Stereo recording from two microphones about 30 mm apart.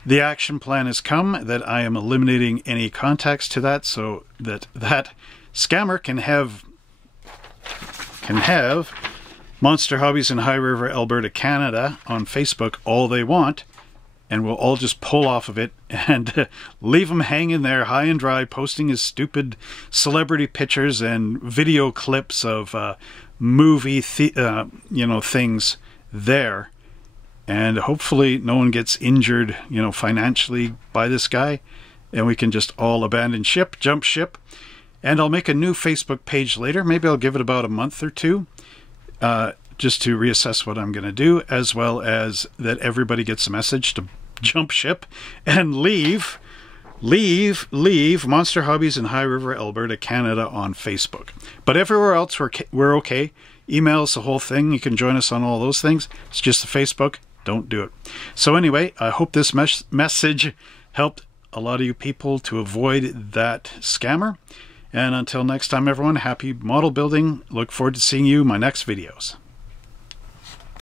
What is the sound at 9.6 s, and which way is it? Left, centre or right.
Speech, left.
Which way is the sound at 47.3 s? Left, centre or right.
Centre.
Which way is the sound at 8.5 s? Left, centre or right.
Left.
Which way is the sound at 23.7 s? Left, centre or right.
Left.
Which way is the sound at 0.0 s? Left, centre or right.
Left.